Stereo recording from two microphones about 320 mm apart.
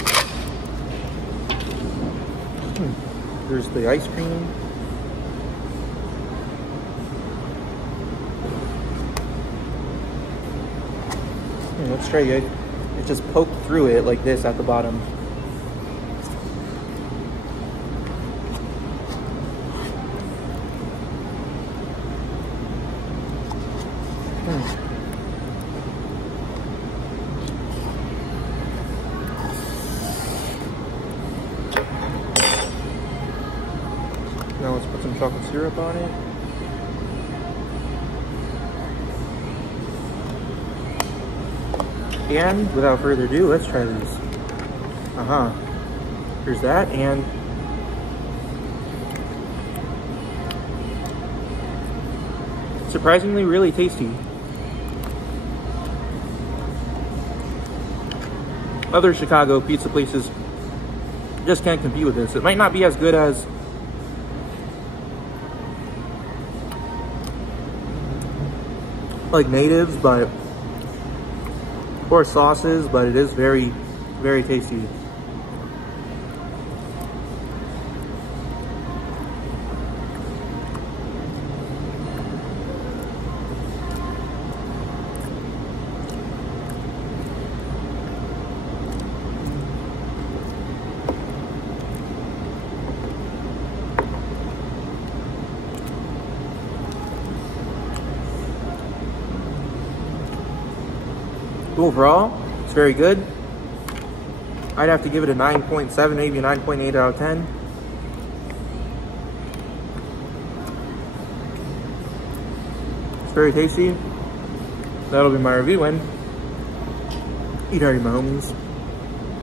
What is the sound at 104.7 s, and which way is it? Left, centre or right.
A man's voice, centre.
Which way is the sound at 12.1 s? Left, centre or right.
Centre.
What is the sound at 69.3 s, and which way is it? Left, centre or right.
Speech, centre.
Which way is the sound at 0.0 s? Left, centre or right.
Centre.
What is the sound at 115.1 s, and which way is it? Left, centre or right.
A man's voice, centre.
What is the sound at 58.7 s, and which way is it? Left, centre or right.
Speech, centre.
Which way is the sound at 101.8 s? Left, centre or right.
Centre.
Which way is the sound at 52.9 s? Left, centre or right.
Centre.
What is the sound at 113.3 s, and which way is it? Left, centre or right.
A man's voice, centre.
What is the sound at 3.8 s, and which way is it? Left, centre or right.
Speech, centre.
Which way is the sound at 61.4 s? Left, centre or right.
Centre.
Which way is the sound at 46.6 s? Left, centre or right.
Centre.